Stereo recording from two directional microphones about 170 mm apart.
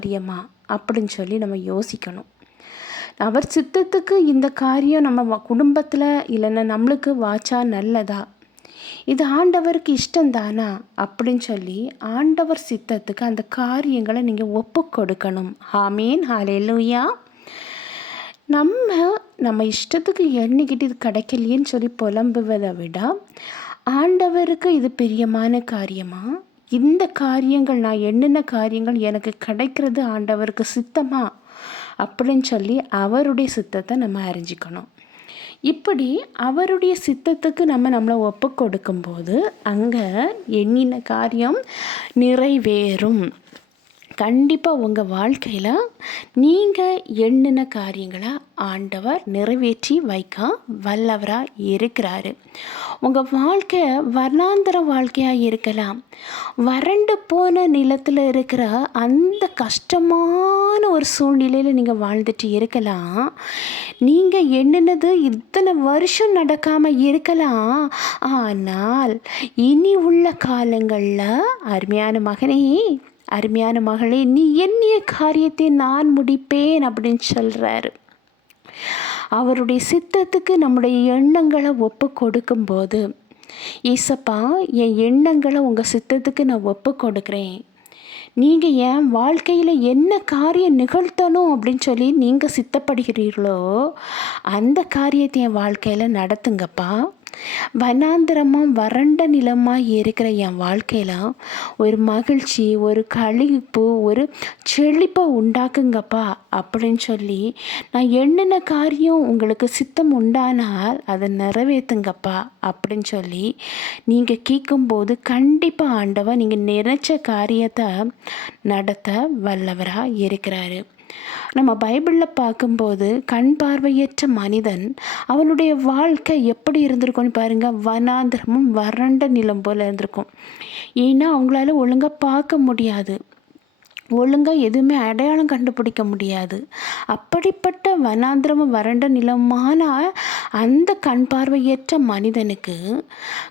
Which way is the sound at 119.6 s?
45° left (ahead or behind).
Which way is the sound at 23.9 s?
25° left (ahead or behind).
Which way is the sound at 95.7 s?
45° left (ahead or behind).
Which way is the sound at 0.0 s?
20° left (ahead or behind).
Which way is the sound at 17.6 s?
30° left (ahead or behind).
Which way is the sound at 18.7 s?
25° left (ahead or behind).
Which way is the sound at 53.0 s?
35° left (ahead or behind).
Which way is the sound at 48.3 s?
30° left (ahead or behind).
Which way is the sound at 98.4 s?
30° left (ahead or behind).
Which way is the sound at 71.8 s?
45° left (ahead or behind).